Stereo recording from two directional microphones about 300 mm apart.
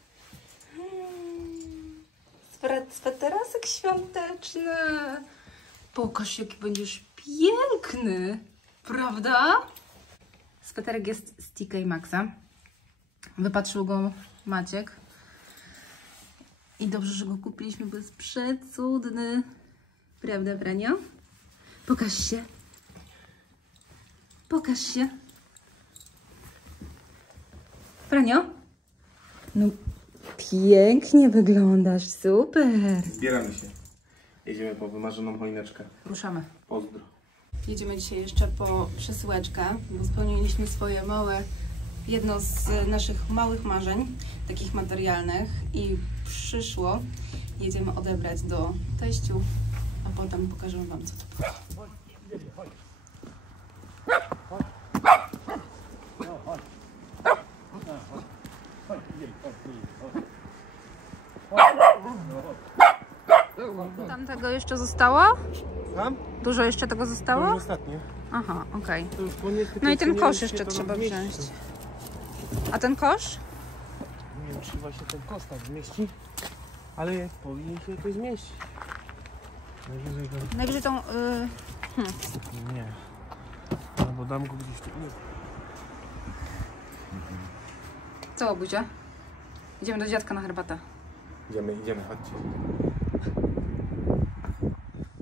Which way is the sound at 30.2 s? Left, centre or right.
Centre.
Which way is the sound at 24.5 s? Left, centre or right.
Centre.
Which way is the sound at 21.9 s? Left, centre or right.
Centre.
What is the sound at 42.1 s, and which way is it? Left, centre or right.
Speech, centre.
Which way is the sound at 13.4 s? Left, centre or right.
Centre.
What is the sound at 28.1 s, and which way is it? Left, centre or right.
Speech, centre.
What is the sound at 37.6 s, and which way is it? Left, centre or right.
A woman's voice, centre.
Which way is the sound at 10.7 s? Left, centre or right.
Centre.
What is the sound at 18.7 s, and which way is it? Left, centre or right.
A woman's voice, centre.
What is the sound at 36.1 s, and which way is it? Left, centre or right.
Speech, centre.